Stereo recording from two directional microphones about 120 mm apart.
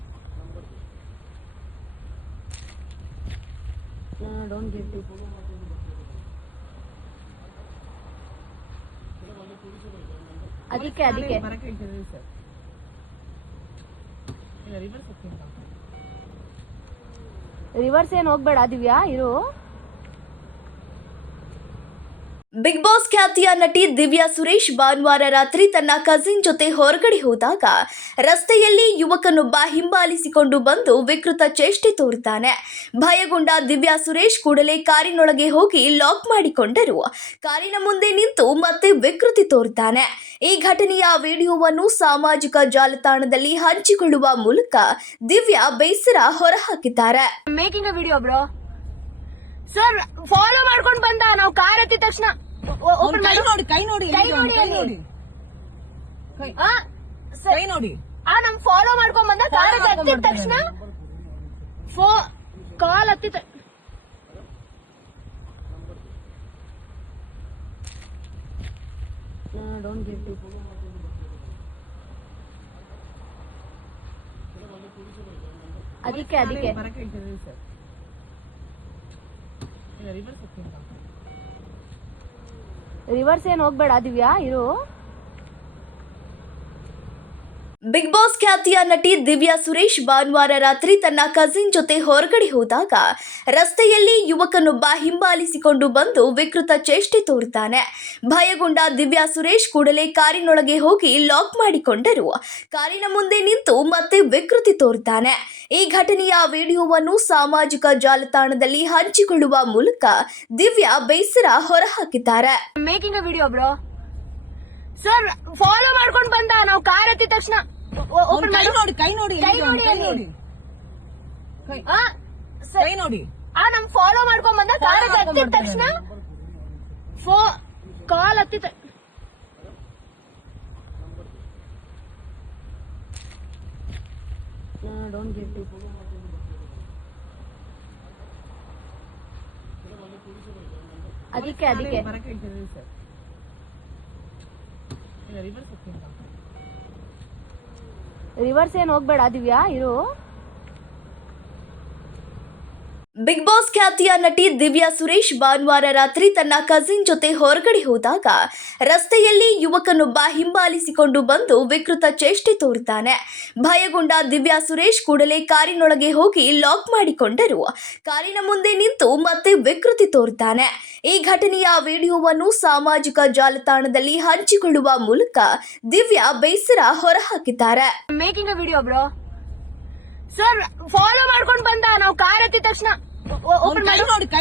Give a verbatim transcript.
No, don't get it. ಅದಕ್ಕೆ ಅದಕ್ಕೆ ಬರಕ್ಕೆ ಇಟ್ಟಿದ್ದೀವಿ ಸರ್. ಈಗ ರಿವರ್ಸ್ ಹೋಗ್ತೀನಿ. ರಿವರ್ಸ್ ಏನು ಹೋಗಬೇಡ ದಿವ್ಯಾ, ಇರು. ಬಿಗ್ ಬಾಸ್ ಖ್ಯಾತಿಯ ನಟಿ ದಿವ್ಯಾ ಸುರೇಶ್ ಭಾನುವಾರ ರಾತ್ರಿ ತನ್ನ ಕಸಿನ್ ಜೊತೆ ಹೊರಗಡೆ ಹೋದಾಗ ರಸ್ತೆಯಲ್ಲಿ ಯುವಕನೊಬ್ಬ ಹಿಂಬಾಲಿಸಿಕೊಂಡು ಬಂದು ವಿಕೃತ ಚೇಷ್ಟೆ ತೋರಿದ್ದಾನೆ. ಭಯಗೊಂಡ ದಿವ್ಯಾ ಸುರೇಶ್ ಕೂಡಲೇ ಕಾರಿನೊಳಗೆ ಹೋಗಿ ಲಾಕ್ ಮಾಡಿಕೊಂಡರು. ಕಾರಿನ ಮುಂದೆ ನಿಂತು ಮತ್ತೆ ವಿಕೃತಿ ತೋರಿದ್ದಾನೆ. ಈ ಘಟನೆಯ ವಿಡಿಯೋವನ್ನು ಸಾಮಾಜಿಕ ಜಾಲತಾಣದಲ್ಲಿ ಹಂಚಿಕೊಳ್ಳುವ ಮೂಲಕ ದಿವ್ಯಾ ಬೇಸರ ಹೊರಹಾಕಿದ್ದಾರೆ. Making a video bro. Sir follow ಮಾಡ್ಕೊಂಡು ಬಂದ, ನಾವು ಕಾರ್ ಹತ್ತಿದ ತಕ್ಷಣ ಓಪನ್ ಮಾಡಿ ನೋಡಿ, ಕೈ ನೋಡಿ, ಕೈ ನೋಡಿ, ಕೈ ನೋಡಿ, ಕೈ ನೋಡಿ. ಆ ನಮ್ ಫಾಲೋ ಮಾಡ್ಕೊಂಡ್ ಬಂದ, ಕಾರ್ ಹತ್ತಿದ ತಕ್ಷಣ ಕಾಲ್ ಹತ್ತಿದ ಡೋಂಟ್ ಗೆಟ್ ಇಟ್. ಅದಕ್ಕೆ ಅದಕ್ಕೆ ಬರಕ್ಕೆ ಇಟ್ಟಿದ್ದೀವಿ ಸರ್. ರಿವರ್ಸ್ ಏನು ಹೋಗಬೇಡ ದಿವ್ಯಾ, ಇರು. ಬಿಗ್ ಬಾಸ್ ಖ್ಯಾತಿಯ ನಟಿ ದಿವ್ಯಾ ಸುರೇಶ್ ಭಾನುವಾರ ರಾತ್ರಿ ತನ್ನ ಕಸಿನ್ ಜೊತೆ ಹೊರಗಡೆ ಹೋದಾಗ ರಸ್ತೆಯಲ್ಲಿ ಯುವಕನೊಬ್ಬ ಹಿಂಬಾಲಿಸಿಕೊಂಡು ಬಂದು ವಿಕೃತ ಚೇಷ್ಟೆ ತೋರಿದ್ದಾನೆ. ಭಯಗೊಂಡ ದಿವ್ಯಾ ಸುರೇಶ್ ಕೂಡಲೇ ಕಾರಿನೊಳಗೆ ಹೋಗಿ ಲಾಕ್ ಮಾಡಿಕೊಂಡರು. ಕಾರಿನ ಮುಂದೆ ನಿಂತು ಮತ್ತೆ ವಿಕೃತಿ ತೋರಿದ್ದಾನೆ. ಈ ಘಟನೆಯ ವಿಡಿಯೋವನ್ನು ಸಾಮಾಜಿಕ ಜಾಲತಾಣದಲ್ಲಿ ಹಂಚಿಕೊಳ್ಳುವ ಮೂಲಕ ದಿವ್ಯಾ ಬೇಸರ ಹೊರಹಾಕಿದ್ದಾರೆ. Making a video bro. Sir follow ಮಾಡ್ಕೊಂಡು ಬಂದ, ನಾವು ಕಾರ್ ಹತ್ತಿದ ತಕ್ಷಣ ಓಪನ್ ಮಾಡಿ ನೋಡಿ, ಕೈ ನೋಡಿ, ಕೈ ನೋಡಿ, ಕೈ ನೋಡಿ, ಕೈ ನೋಡಿ. ಆ ನಮ್ ಫಾಲೋ ಮಾಡ್ಕೊಂಡ್ ಬಂದ, ಕಾರ್ ಹತ್ತಿದ ತಕ್ಷಣ ಕಾಲ್ ಹತ್ತಿದ ಡೋಂಟ್ ಗೆಟ್ ಇಟ್. ಅದಕ್ಕೆ ಅದಕ್ಕೆ ಬರಕ್ಕೆ ಇಟ್ಟಿದ್ದೀವಿ ಸರ್. ರಿವರ್ಸ್ ಏನು ಹೋಗಬೇಡ ದಿವ್ಯಾ, ಇರು. ಬಿಗ್ ಬಾಸ್ ಖ್ಯಾತಿಯ ನಟಿ ದಿವ್ಯಾ ಸುರೇಶ್ ಭಾನುವಾರ ರಾತ್ರಿ ತನ್ನ ಕಸಿನ್ ಜೊತೆ ಹೊರಗಡೆ ಹೋದಾಗ ರಸ್ತೆಯಲ್ಲಿ ಯುವಕನೊಬ್ಬ ಹಿಂಬಾಲಿಸಿಕೊಂಡು ಬಂದು ವಿಕೃತ ಚೇಷ್ಟೆ ತೋರಿದ್ದಾನೆ. ಭಯಗೊಂಡ ದಿವ್ಯಾ ಸುರೇಶ್ ಕೂಡಲೇ ಕಾರಿನೊಳಗೆ ಹೋಗಿ ಲಾಕ್ ಮಾಡಿಕೊಂಡರು. ಕಾರಿನ ಮುಂದೆ ನಿಂತು ಮತ್ತೆ ವಿಕೃತಿ ತೋರಿದ್ದಾನೆ. ಈ ಘಟನೆಯ ವಿಡಿಯೋವನ್ನು ಸಾಮಾಜಿಕ ಜಾಲತಾಣದಲ್ಲಿ ಹಂಚಿಕೊಳ್ಳುವ ಮೂಲಕ ದಿವ್ಯಾ ಬೇಸರ ಹೊರಹಾಕಿದ್ದಾರೆ. Making a video bro. Sir follow ಮಾಡ್ಕೊಂಡು ಬಂದ, ನಾವು ಕಾರ್ ಹತ್ತಿದ ತಕ್ಷಣ ಓಪನ್ ಮಾಡಿ ನೋಡಿ.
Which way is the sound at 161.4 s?
20° left (ahead or behind).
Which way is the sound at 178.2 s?
15° right (ahead or behind).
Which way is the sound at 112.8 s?
15° right (ahead or behind).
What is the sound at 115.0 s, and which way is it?
A woman's voice, 15° right (ahead or behind).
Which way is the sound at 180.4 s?
15° right (ahead or behind).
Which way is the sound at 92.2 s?
20° left (ahead or behind).